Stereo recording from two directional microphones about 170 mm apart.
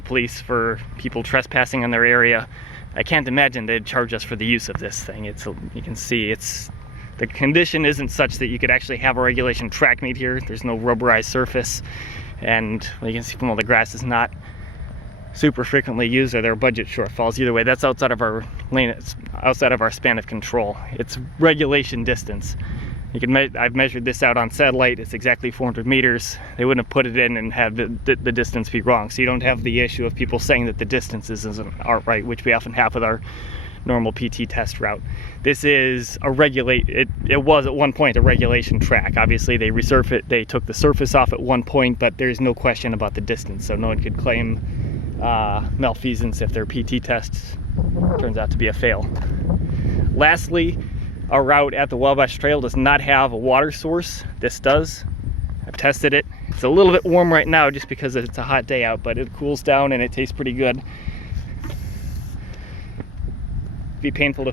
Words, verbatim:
police for people trespassing on their area. I can't imagine they'd charge us for the use of this thing. It's, you can see it's, the condition isn't such that you could actually have a regulation track meet here. There's no rubberized surface, and well, you can see from all the grass is not super frequently used, or there are budget shortfalls. Either way, that's outside of our lane, it's outside of our span of control. It's regulation distance. You can me I've measured this out on satellite. It's exactly four hundred meters. They wouldn't have put it in and have the, the, the distance be wrong. So you don't have the issue of people saying that the distances isn't right, which we often have with our normal P T test route. This is a regulate. It, it was at one point a regulation track. Obviously, they resurfaced it. They took the surface off at one point, but there's no question about the distance. So no one could claim uh, malfeasance if their P T test turns out to be a fail. Lastly, our route at the Wabash Trail does not have a water source. This does. I've tested it. It's a little bit warm right now just because it's a hot day out, but it cools down and it tastes pretty good. It'd be painful to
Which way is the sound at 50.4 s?
45° left (ahead or behind).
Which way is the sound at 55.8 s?
45° left (ahead or behind).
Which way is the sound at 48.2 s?
35° left (ahead or behind).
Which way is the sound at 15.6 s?
45° left (ahead or behind).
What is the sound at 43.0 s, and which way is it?
Speech, 50° left (ahead or behind).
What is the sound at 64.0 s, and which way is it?
Speech, 55° left (ahead or behind).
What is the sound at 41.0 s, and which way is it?
Speech, 50° left (ahead or behind).